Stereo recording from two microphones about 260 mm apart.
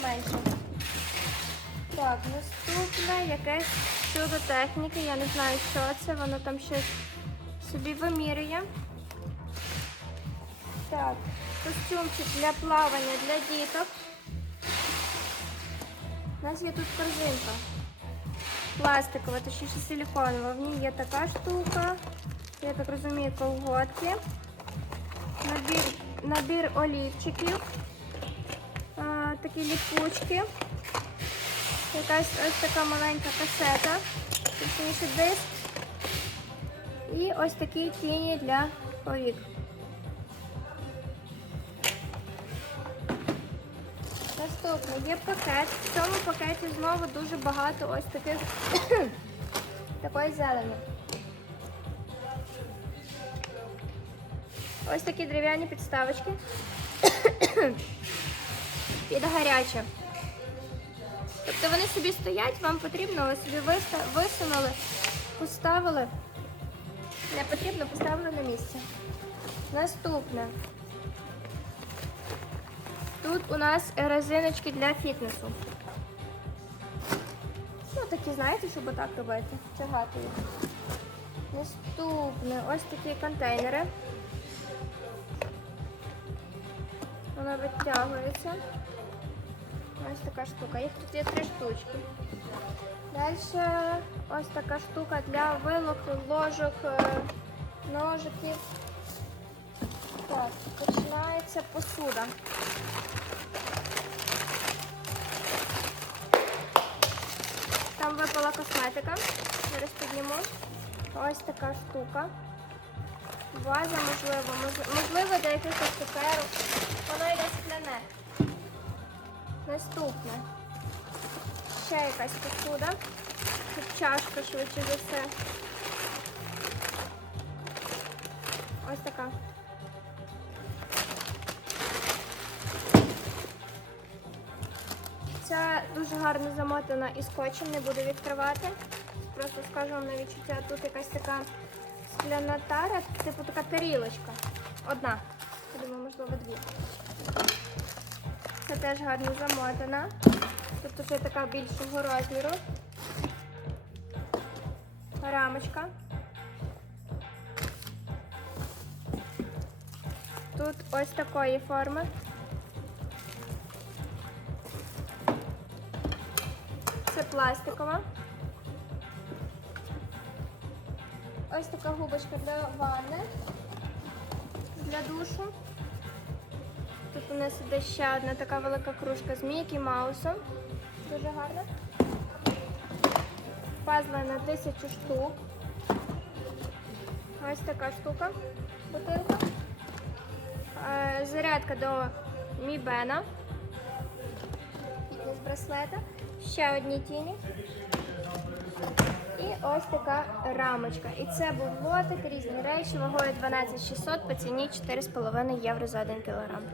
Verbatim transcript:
менше. Так, наступне якесь чудо техніки. Я не знаю, що це. Воно там щось собі вимірює. Так, костюмчик для плавання для діток. У нас є тут корзинка. Пластикова, точніше силіконова. В ній є така штука. Я так розумію, колготки. Набір, набір олівчиків. А, такі ліпучки. Якась ось така маленька касета. Точніше диск. І ось такі тіні для повік. Наступний є пакет. В цьому пакеті знову дуже багато ось таких такої зелені. Ось такі дерев'яні підставочки під гаряче. Тобто вони собі стоять, вам потрібно, ви собі висунули, поставили. Не потрібно, поставили на місце. Наступне. Тут у нас резиночки для фітнесу. Ну, такі, знаєте, щоб отак робити, тягати їх. Наступне, ось такі контейнери. Воно витягується. Ось така штука. Їх тут є три штучки. Далі ось така штука для вилок, ложок, ножиків. Так, починається посуда. Там випала косметика. Зараз підніму. Ось така штука. Ваза, можливо, можливо, для якихось цукерок. Воно йде скляне. Наступне. Ще якась посуда. Тут чашка, швидше за все. Ось така. Ця дуже гарно замотана і скотчем, не буду відкривати. Просто скажу вам на відчуття, тут якась така скляна тара, типу така тарілочка. Одна. Я думаю, можливо, дві. Це теж гарно замотана. Тут вже така більшого розміру. Рамочка. Тут ось такої форми. Це пластикова. Ось така губочка для ванни, для душу. Тут у нас іде ще одна така велика кружка з Мікі Маусом. Дуже гарна. Пазли на тисячу штук. Ось така штука, бутилка. Зарядка до Mi Band. Фітнес браслета. Ще одні тіні. І ось така рамочка. І це був лотик, різні речі, вагою дванадцять шістсот по ціні чотири з половиною євро за один кілограм.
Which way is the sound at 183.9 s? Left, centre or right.
Centre.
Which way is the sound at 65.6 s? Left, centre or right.
Centre.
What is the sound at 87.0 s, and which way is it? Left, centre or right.
Speech, centre.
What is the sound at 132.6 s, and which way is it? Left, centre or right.
Music, centre.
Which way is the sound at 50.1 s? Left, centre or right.
Centre.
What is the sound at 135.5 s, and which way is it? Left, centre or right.
A woman's voice, centre.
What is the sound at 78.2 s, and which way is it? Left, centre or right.
A woman's voice, centre.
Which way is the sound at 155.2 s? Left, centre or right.
Centre.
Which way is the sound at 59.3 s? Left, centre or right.
Centre.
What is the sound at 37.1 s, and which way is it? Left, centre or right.
A woman's voice, centre.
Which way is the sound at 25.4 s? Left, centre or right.
Centre.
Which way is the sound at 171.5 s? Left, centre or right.
Centre.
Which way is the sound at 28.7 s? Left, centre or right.
Centre.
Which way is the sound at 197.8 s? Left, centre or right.
Centre.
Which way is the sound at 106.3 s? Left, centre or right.
Centre.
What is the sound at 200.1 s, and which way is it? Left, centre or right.
A woman's voice, centre.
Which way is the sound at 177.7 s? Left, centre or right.
Centre.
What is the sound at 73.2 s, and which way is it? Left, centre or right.
A woman's voice, centre.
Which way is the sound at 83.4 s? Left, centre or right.
Centre.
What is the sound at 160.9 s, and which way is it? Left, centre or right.
Speech, centre.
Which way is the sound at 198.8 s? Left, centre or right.
Centre.